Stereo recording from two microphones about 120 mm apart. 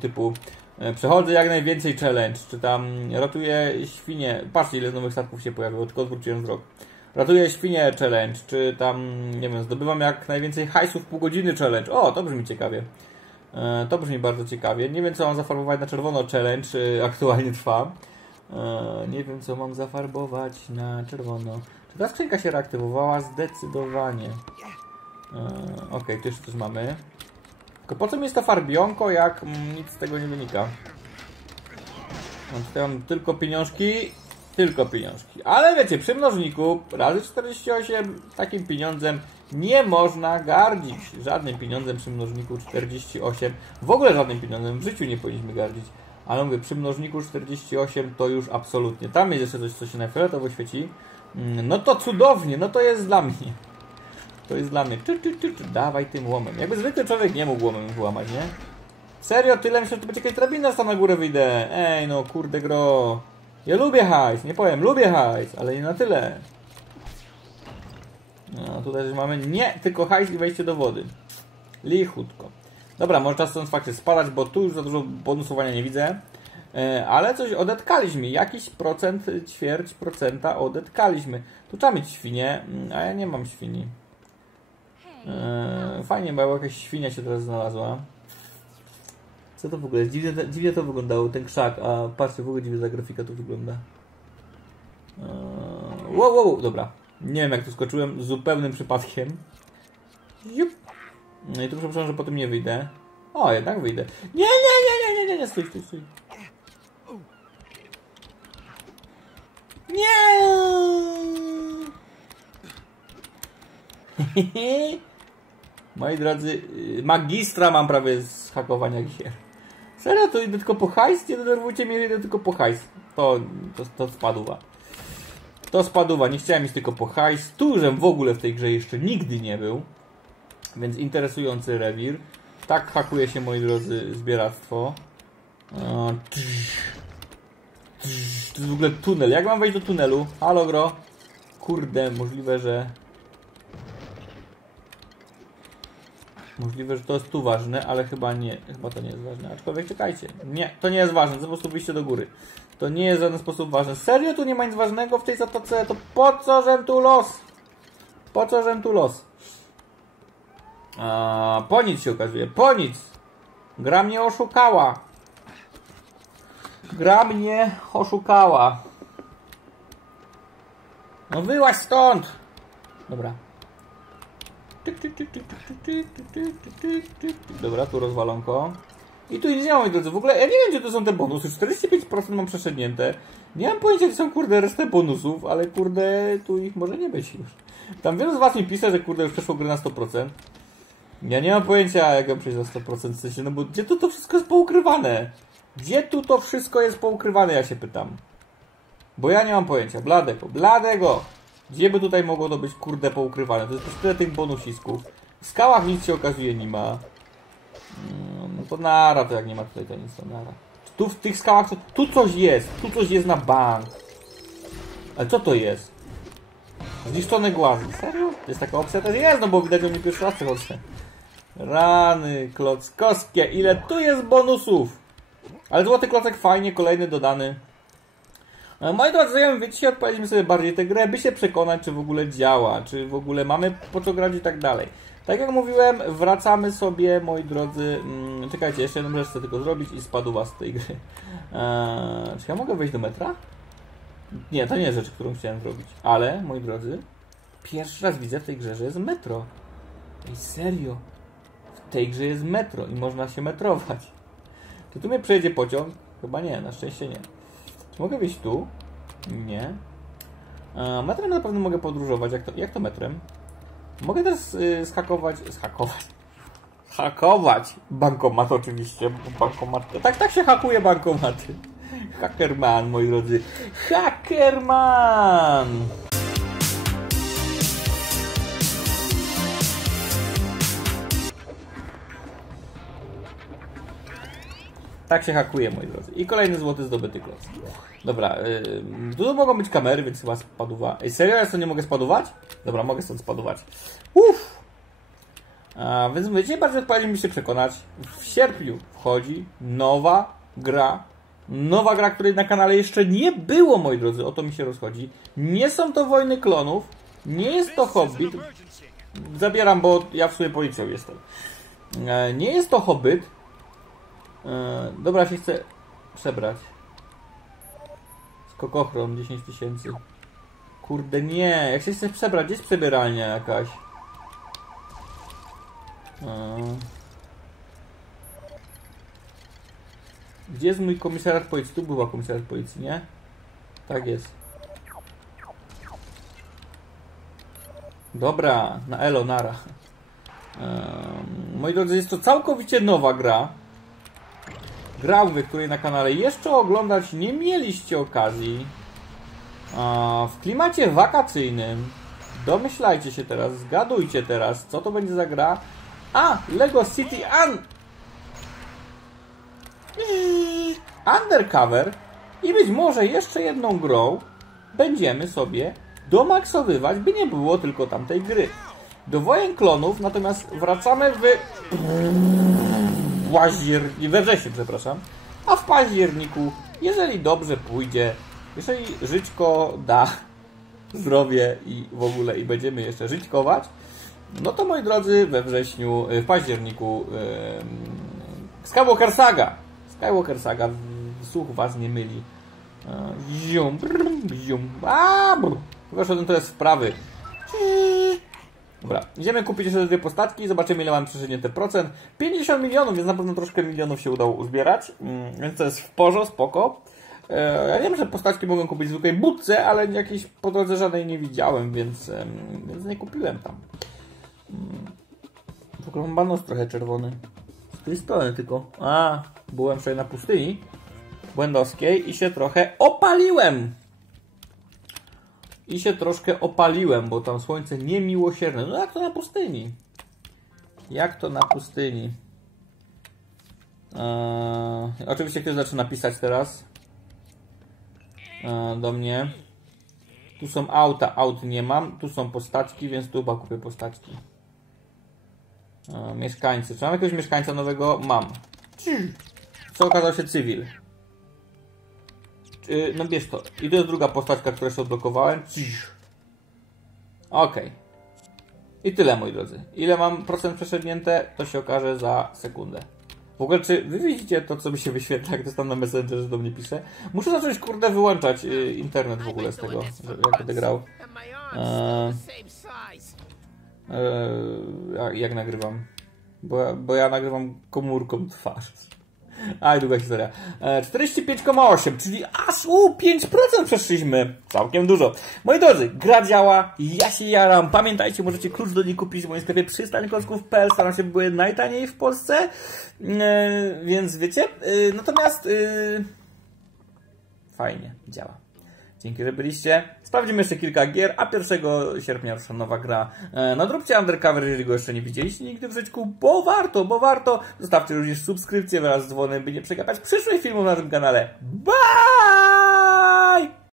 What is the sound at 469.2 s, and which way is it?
Speech, centre (ahead or behind).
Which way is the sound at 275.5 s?
Centre (ahead or behind).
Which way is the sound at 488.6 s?
15° left (ahead or behind).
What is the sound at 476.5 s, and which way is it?
Speech, 35° left (ahead or behind).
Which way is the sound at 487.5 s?
40° left (ahead or behind).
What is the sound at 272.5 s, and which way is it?
Speech, 30° left (ahead or behind).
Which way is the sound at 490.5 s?
25° left (ahead or behind).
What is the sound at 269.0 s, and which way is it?
Speech, centre (ahead or behind).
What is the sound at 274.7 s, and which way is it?
Speech, centre (ahead or behind).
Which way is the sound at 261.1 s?
20° left (ahead or behind).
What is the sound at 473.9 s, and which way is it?
Speech, 40° left (ahead or behind).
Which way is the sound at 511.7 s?
15° left (ahead or behind).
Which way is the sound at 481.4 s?
25° left (ahead or behind).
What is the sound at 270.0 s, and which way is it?
Speech, 30° left (ahead or behind).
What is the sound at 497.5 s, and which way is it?
Speech, 25° left (ahead or behind).